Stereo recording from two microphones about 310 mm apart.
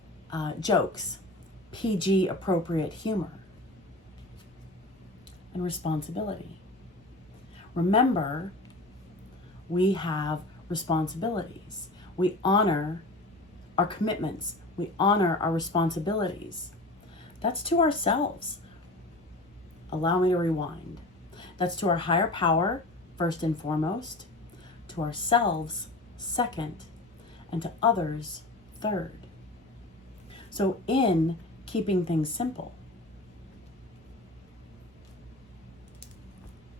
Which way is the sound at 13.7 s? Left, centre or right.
Centre.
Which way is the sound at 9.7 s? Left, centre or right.
Centre.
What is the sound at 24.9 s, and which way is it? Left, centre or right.
Speech, centre.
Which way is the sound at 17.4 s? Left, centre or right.
Centre.